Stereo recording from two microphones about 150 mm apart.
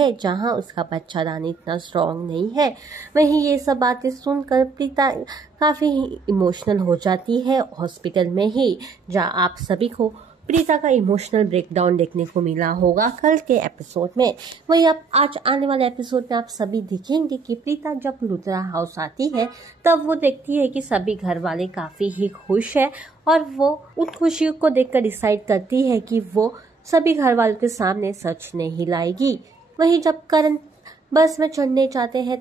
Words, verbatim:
है। जहाँ उसका बच्चादानी इतना स्ट्रॉन्ग नहीं है, वहीं ये सब बातें सुनकर प्रीता काफ़ी इमोशनल हो जाती है हॉस्पिटल में ही, जहाँ आप सभी को प्रीता का इमोशनल ब्रेकडाउन देखने को मिला होगा कल के एपिसोड में। वहीं अब आज आने वाले एपिसोड में आप सभी देखेंगे कि प्रीता जब लुथरा हाउस आती है तब वो देखती है कि सभी घर वाले काफ़ी ही खुश है और वो उन खुशियों को देखकर डिसाइड करती है कि वो सभी घर वालों के सामने सच नहीं लाएगी। वहीं जब करण बस में चढ़ने जाते हैं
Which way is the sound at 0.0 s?
30° right (ahead or behind).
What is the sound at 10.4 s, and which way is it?
Speech, 55° right (ahead or behind).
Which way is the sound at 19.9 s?
10° right (ahead or behind).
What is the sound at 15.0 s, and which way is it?
A woman's voice, 40° right (ahead or behind).